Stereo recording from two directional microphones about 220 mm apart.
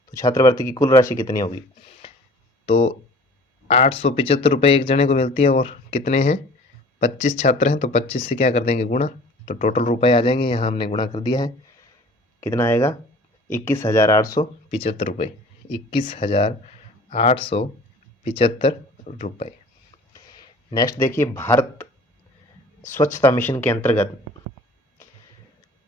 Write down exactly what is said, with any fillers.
तो छात्रवृत्ति की कुल राशि कितनी होगी? तो आठ सौ पचहत्तर रुपये एक जने को मिलती है और कितने हैं? पच्चीस छात्र हैं, तो पच्चीस से क्या कर देंगे? गुणा। तो टोटल रुपए आ जाएंगे, यहाँ हमने गुणा कर दिया है। कितना आएगा? इक्कीस हज़ार आठ सौ पचहत्तर रुपये। इक्कीस हज़ार आठ सौ पचहत्तर रुपये। नेक्स्ट देखिए, भारत स्वच्छता मिशन के अंतर्गत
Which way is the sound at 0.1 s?
15° left (ahead or behind).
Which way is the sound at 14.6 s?
25° left (ahead or behind).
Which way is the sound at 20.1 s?
15° left (ahead or behind).